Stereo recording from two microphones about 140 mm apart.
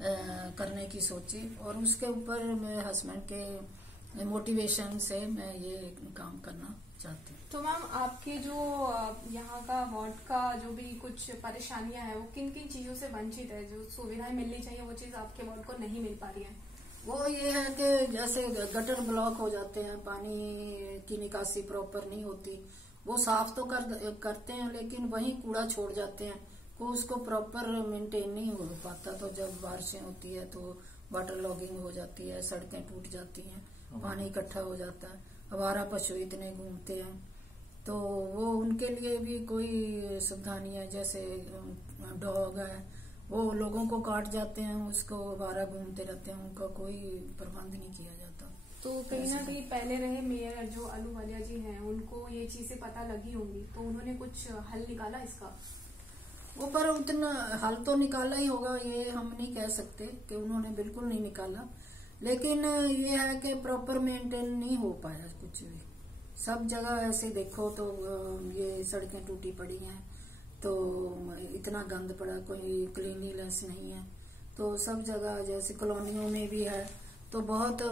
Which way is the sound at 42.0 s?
15° right (ahead or behind).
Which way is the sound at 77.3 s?
15° right (ahead or behind).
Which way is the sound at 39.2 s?
15° right (ahead or behind).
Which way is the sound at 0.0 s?
Centre (ahead or behind).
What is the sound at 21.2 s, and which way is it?
Speech, 15° right (ahead or behind).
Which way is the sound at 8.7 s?
15° right (ahead or behind).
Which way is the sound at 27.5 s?
10° right (ahead or behind).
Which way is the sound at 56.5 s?
15° right (ahead or behind).